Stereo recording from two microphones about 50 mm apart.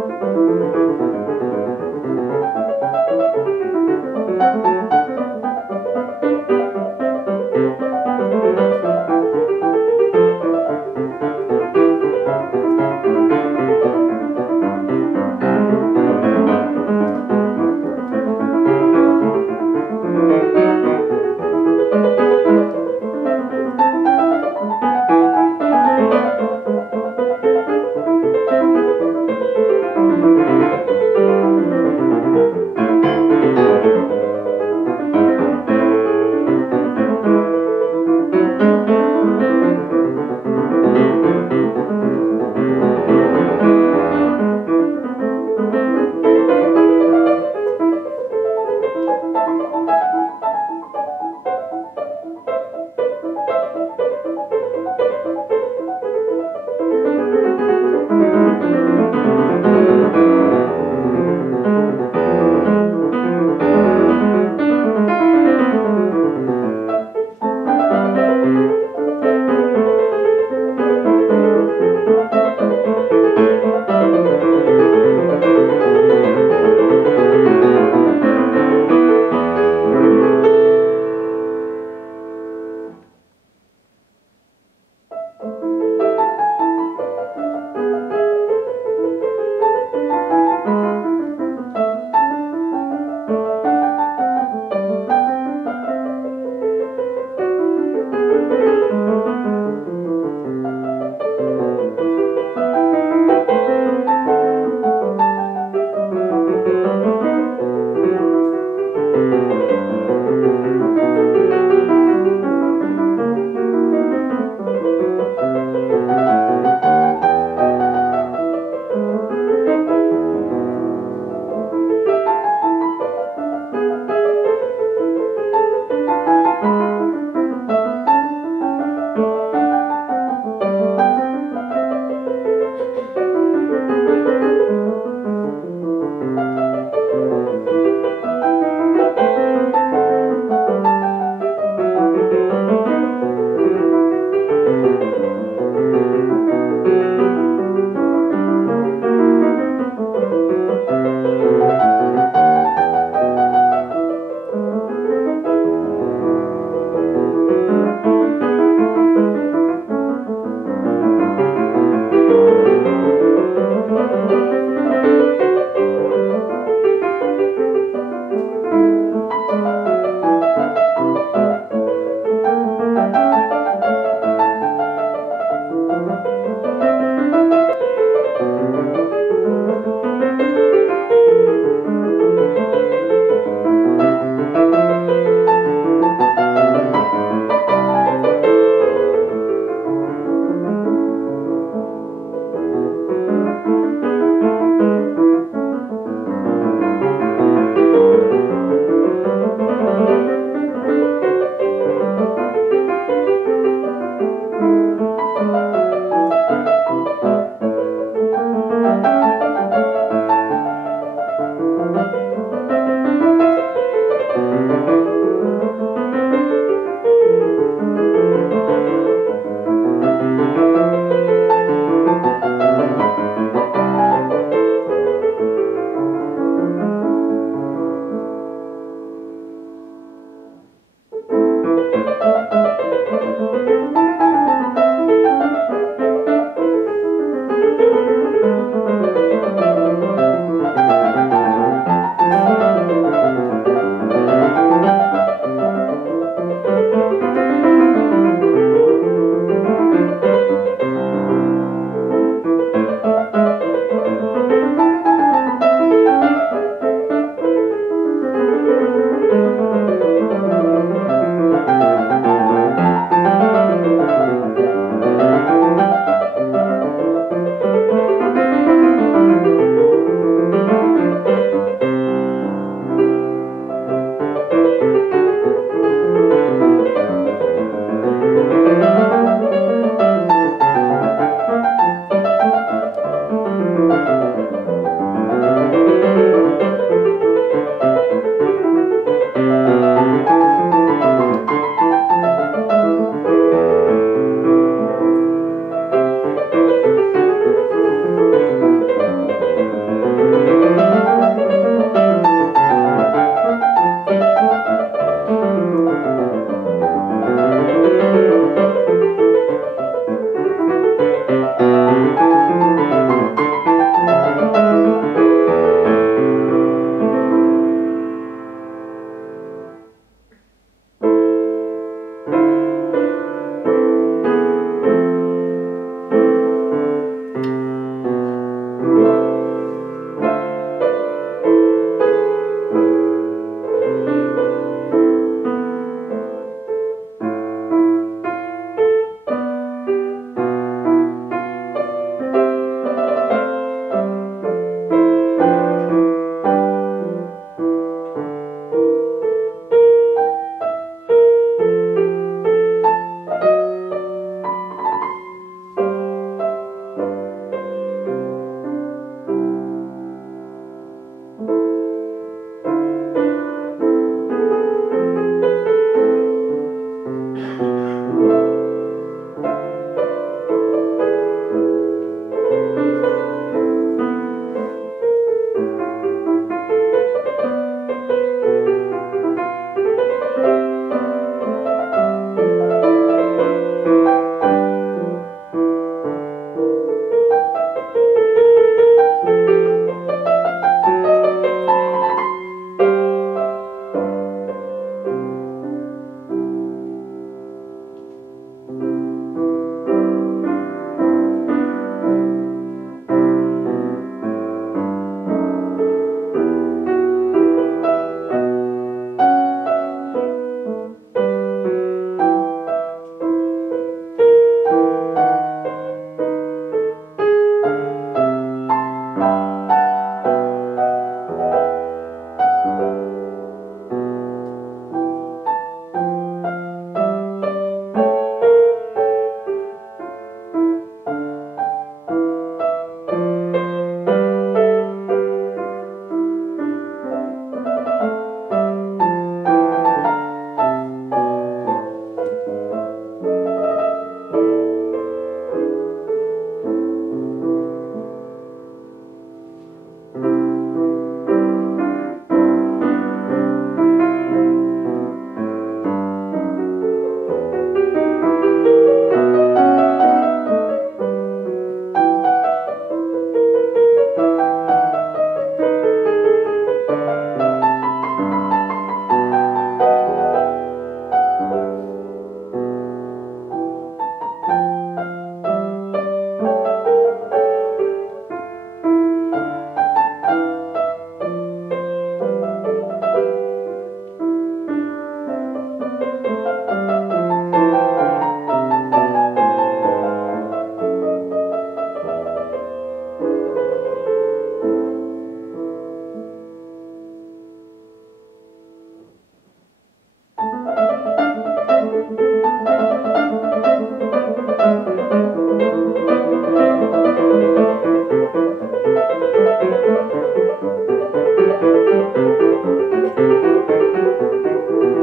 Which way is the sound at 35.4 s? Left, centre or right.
Centre.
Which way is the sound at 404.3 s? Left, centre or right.
Left.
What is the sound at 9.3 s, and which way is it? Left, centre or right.
Music, centre.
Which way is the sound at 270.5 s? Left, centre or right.
Centre.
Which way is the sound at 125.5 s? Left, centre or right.
Centre.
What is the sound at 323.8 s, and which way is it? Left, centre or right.
Music, left.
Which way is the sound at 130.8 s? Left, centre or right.
Centre.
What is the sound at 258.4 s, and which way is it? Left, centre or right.
Music, centre.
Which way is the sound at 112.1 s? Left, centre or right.
Centre.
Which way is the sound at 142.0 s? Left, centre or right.
Centre.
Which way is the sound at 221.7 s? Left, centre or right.
Centre.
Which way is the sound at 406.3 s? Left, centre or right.
Centre.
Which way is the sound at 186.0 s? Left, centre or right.
Centre.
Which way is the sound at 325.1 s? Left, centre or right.
Centre.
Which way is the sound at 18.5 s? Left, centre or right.
Centre.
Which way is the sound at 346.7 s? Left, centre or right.
Centre.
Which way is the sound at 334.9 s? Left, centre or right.
Centre.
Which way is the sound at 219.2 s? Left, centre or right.
Left.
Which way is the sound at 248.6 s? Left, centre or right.
Left.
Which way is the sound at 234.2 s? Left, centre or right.
Centre.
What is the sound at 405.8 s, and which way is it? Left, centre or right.
Music, left.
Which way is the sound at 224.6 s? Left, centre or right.
Left.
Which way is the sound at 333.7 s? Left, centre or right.
Centre.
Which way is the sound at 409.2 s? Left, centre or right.
Left.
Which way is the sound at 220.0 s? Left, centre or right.
Centre.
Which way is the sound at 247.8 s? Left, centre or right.
Centre.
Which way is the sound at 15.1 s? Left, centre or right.
Centre.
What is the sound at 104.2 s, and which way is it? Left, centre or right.
Music, centre.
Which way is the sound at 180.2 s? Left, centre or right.
Centre.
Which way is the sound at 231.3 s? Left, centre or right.
Centre.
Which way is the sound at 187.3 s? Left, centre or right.
Centre.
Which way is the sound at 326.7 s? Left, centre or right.
Centre.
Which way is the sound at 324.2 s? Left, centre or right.
Centre.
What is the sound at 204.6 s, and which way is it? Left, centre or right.
Music, left.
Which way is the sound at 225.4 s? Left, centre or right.
Left.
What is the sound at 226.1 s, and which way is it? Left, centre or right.
Music, left.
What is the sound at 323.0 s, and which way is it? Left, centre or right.
Music, centre.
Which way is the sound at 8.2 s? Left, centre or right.
Centre.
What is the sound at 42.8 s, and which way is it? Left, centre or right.
Music, centre.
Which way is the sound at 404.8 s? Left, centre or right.
Centre.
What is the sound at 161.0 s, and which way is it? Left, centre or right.
Music, centre.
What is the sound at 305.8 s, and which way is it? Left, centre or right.
Music, centre.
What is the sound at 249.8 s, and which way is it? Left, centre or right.
Music, centre.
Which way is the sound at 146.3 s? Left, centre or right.
Centre.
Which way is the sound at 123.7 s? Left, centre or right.
Centre.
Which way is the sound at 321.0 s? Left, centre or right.
Centre.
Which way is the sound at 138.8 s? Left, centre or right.
Centre.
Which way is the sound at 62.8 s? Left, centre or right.
Centre.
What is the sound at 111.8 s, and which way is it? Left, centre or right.
Music, centre.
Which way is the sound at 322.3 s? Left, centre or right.
Centre.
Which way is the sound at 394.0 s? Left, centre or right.
Left.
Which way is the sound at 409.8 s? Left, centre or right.
Centre.